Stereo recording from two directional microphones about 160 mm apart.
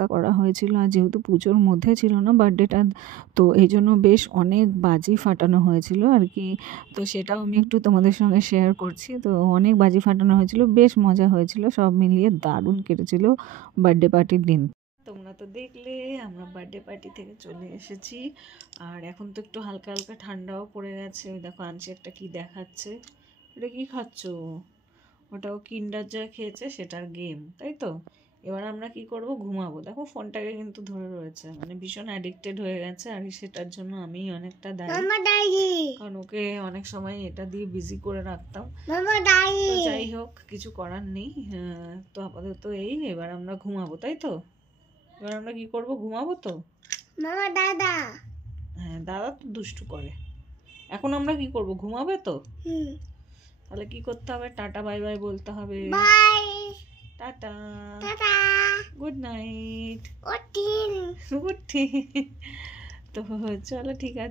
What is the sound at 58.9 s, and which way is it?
Speech, 5° right (ahead or behind).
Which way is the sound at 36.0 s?
5° right (ahead or behind).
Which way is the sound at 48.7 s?
5° right (ahead or behind).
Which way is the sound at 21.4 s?
15° right (ahead or behind).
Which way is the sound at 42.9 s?
5° right (ahead or behind).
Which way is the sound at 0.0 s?
55° right (ahead or behind).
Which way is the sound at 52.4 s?
25° left (ahead or behind).